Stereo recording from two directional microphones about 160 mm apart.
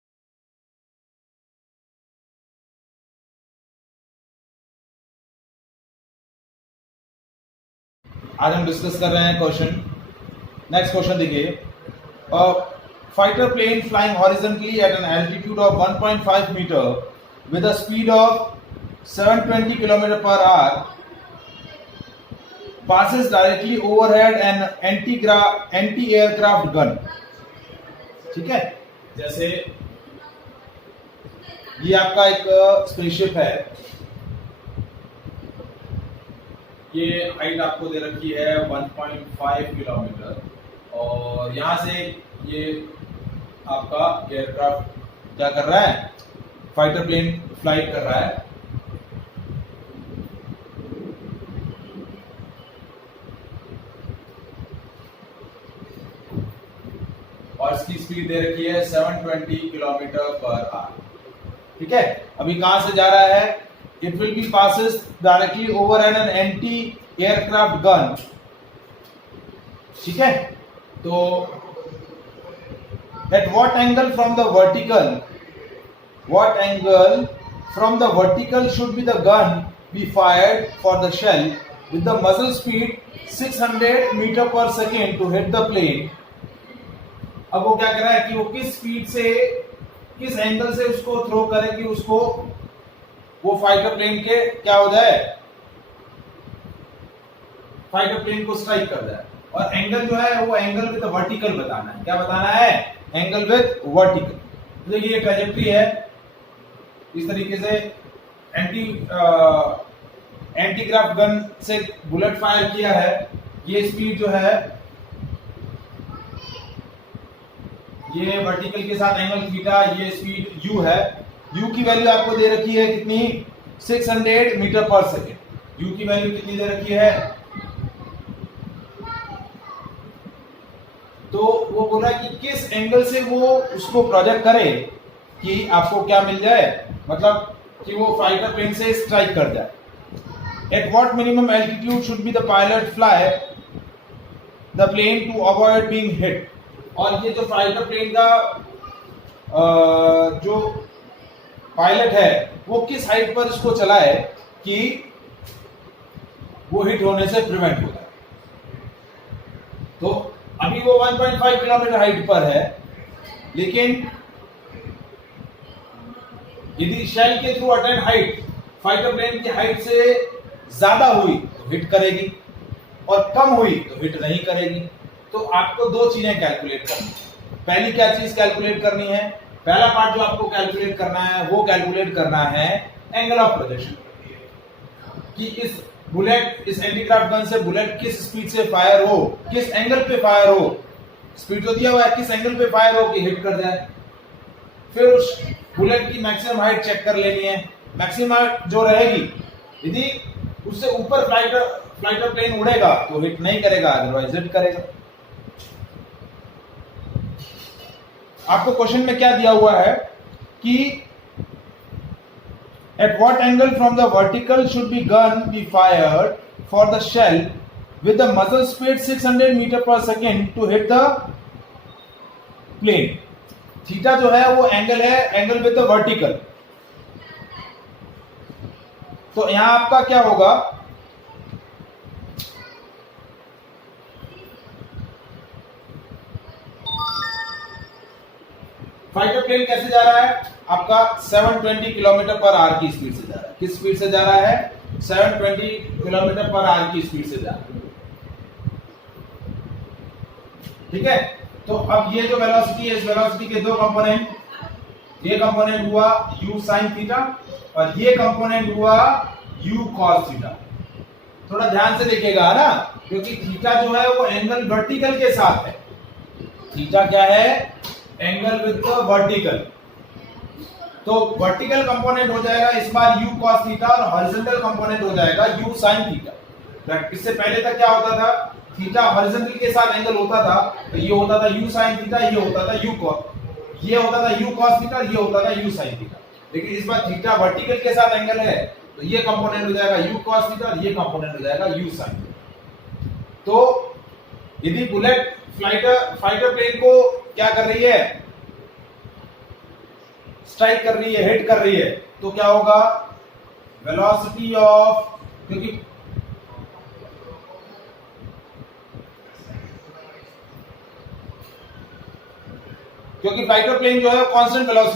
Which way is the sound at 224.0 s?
35° left (ahead or behind).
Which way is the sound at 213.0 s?
30° left (ahead or behind).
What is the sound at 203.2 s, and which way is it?
A man's voice, 30° left (ahead or behind).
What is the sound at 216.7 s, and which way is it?
A man's voice, 30° left (ahead or behind).